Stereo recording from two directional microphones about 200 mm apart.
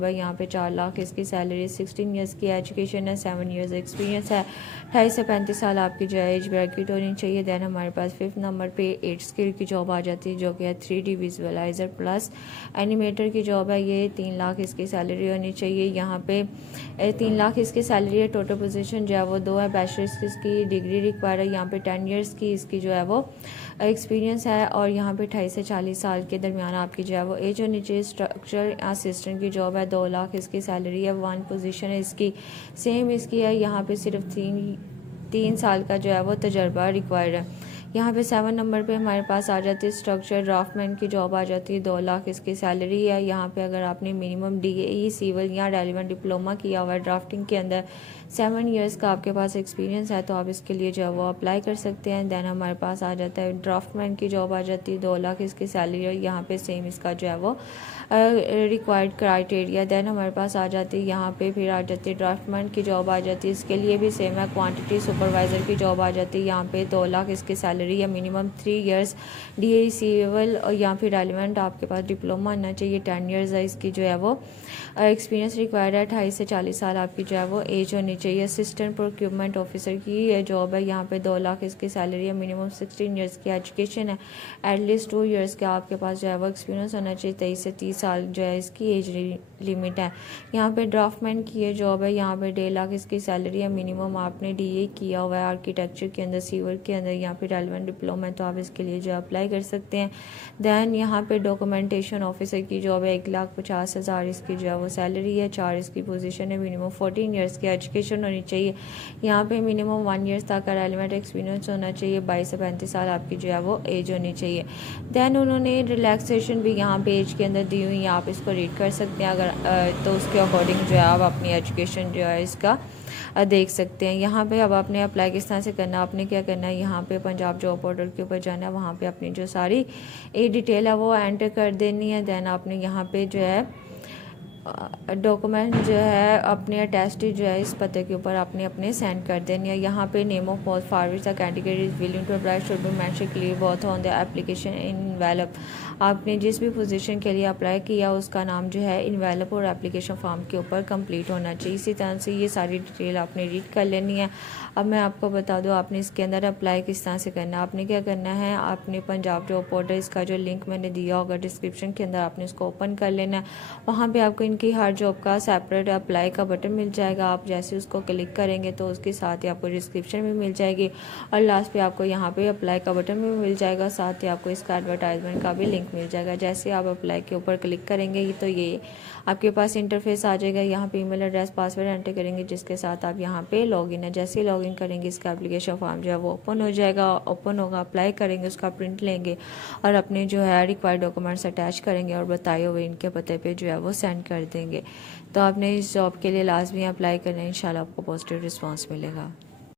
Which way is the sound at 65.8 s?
35° left (ahead or behind).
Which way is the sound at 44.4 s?
35° left (ahead or behind).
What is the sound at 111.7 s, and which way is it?
A woman's voice, 35° left (ahead or behind).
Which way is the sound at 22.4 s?
35° left (ahead or behind).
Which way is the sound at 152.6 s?
40° left (ahead or behind).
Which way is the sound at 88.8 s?
35° left (ahead or behind).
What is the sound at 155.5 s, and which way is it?
A woman's voice, 40° left (ahead or behind).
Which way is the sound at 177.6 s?
40° left (ahead or behind).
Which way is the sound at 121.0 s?
40° left (ahead or behind).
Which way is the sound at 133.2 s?
35° left (ahead or behind).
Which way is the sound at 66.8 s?
40° left (ahead or behind).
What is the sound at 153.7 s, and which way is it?
A woman's voice, 35° left (ahead or behind).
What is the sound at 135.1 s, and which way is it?
A woman's voice, 40° left (ahead or behind).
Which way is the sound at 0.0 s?
40° left (ahead or behind).